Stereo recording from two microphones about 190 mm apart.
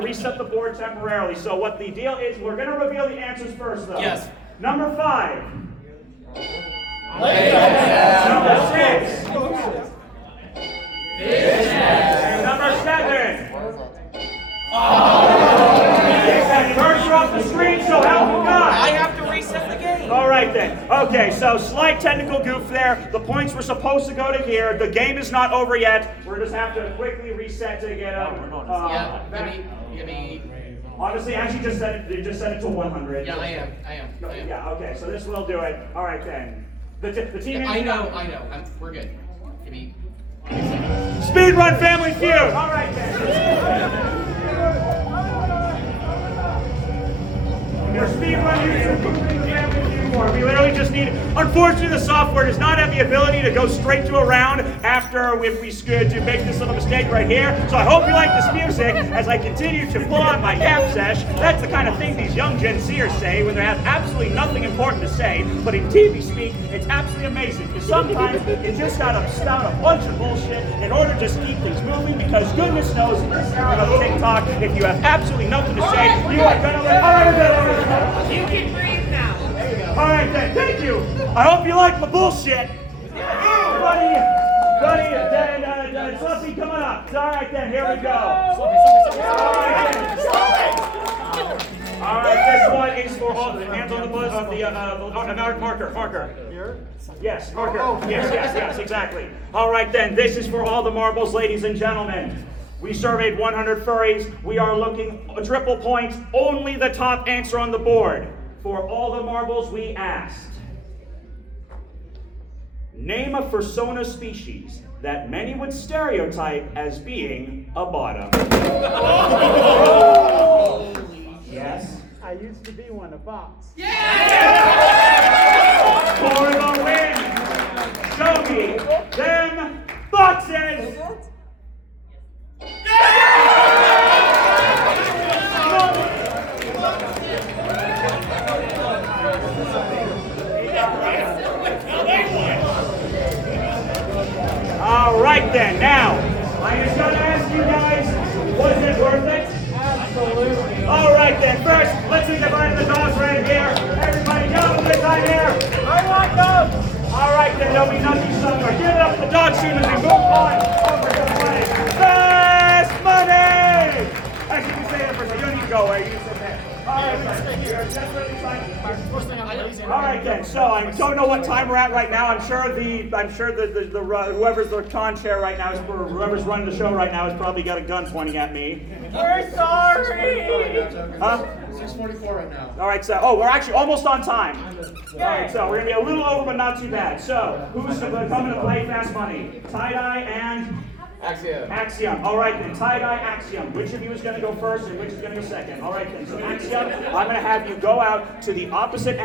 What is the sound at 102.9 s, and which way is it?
Speech, 5° left (ahead or behind).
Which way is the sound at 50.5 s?
5° left (ahead or behind).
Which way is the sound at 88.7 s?
25° left (ahead or behind).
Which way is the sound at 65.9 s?
5° right (ahead or behind).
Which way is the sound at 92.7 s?
Centre (ahead or behind).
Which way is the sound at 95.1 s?
Centre (ahead or behind).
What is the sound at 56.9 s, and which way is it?
A man's voice, centre (ahead or behind).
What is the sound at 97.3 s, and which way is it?
A man's voice, 5° right (ahead or behind).